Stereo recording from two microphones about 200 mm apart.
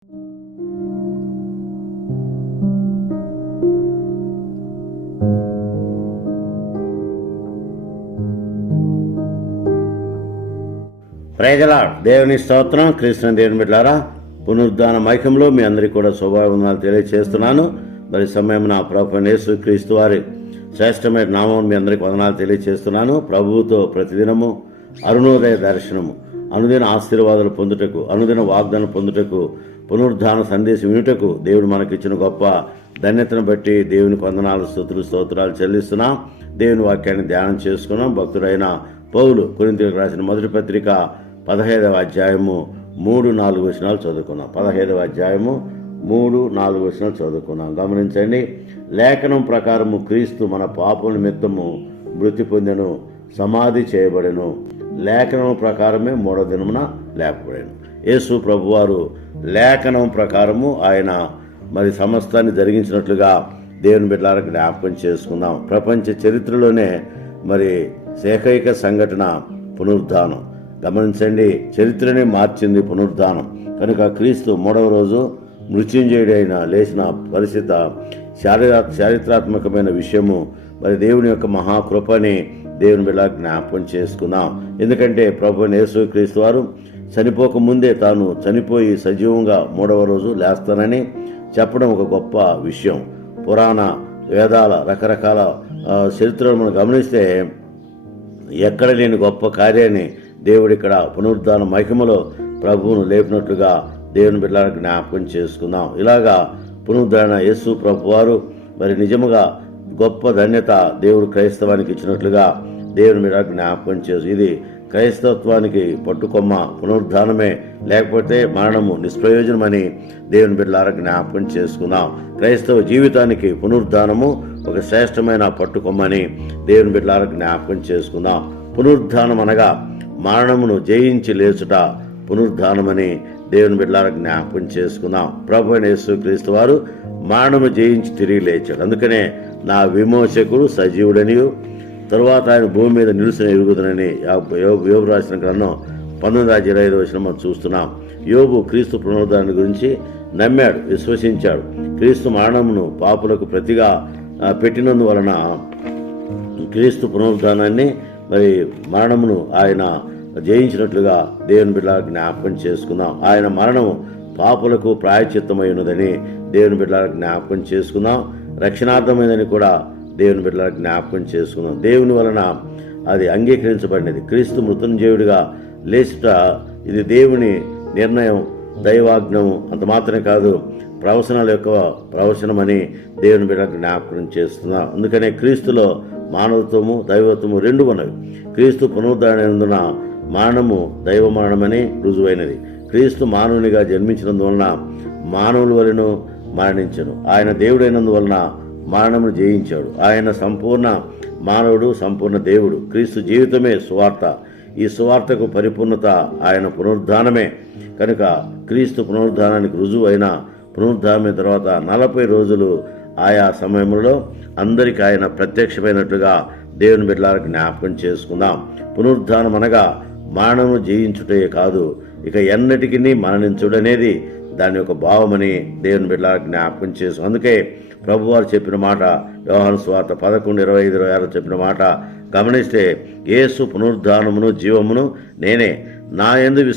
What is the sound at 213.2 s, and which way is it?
Speech, 55° left (ahead or behind).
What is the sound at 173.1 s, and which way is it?
Speech, 55° left (ahead or behind).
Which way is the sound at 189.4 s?
45° left (ahead or behind).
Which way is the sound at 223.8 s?
60° left (ahead or behind).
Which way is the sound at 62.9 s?
50° left (ahead or behind).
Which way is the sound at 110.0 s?
40° left (ahead or behind).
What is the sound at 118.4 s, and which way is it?
Speech, 50° left (ahead or behind).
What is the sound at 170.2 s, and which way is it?
Speech, 40° left (ahead or behind).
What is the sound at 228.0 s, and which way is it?
A man's voice, 45° left (ahead or behind).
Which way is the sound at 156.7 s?
40° left (ahead or behind).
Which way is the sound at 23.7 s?
35° left (ahead or behind).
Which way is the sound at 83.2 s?
40° left (ahead or behind).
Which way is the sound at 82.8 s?
55° left (ahead or behind).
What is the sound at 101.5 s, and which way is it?
A man's voice, 35° left (ahead or behind).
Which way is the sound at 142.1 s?
45° left (ahead or behind).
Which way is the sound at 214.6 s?
55° left (ahead or behind).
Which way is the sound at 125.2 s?
55° left (ahead or behind).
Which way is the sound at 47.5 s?
35° left (ahead or behind).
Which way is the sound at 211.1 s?
50° left (ahead or behind).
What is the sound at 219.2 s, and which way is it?
Speech, 55° left (ahead or behind).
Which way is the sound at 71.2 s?
45° left (ahead or behind).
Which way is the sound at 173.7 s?
45° left (ahead or behind).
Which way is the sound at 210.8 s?
40° left (ahead or behind).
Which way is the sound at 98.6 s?
45° left (ahead or behind).